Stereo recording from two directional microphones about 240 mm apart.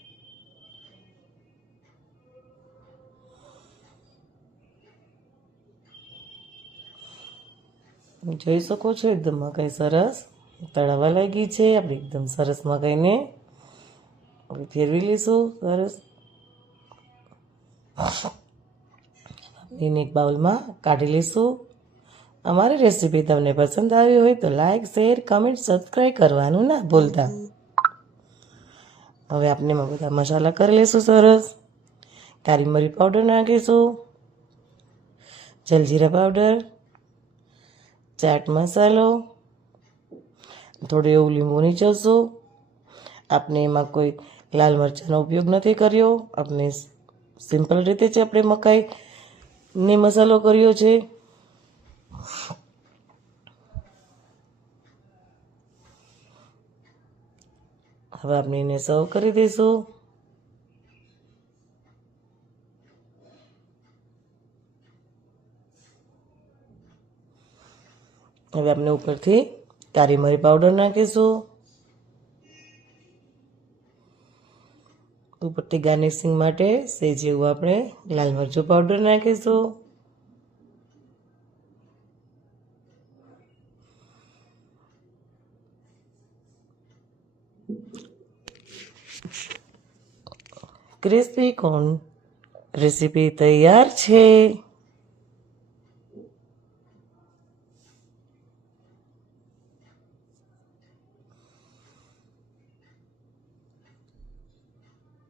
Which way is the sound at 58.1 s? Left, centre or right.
Right.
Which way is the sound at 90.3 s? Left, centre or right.
Right.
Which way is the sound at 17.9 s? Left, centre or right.
Centre.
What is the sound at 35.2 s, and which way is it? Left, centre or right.
Speech, right.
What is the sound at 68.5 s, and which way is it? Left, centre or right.
A woman's voice, right.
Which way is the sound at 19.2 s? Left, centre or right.
Right.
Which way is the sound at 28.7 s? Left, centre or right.
Right.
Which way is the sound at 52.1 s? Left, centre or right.
Right.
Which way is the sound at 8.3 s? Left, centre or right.
Right.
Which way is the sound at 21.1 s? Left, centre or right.
Right.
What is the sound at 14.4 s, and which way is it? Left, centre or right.
A woman's voice, right.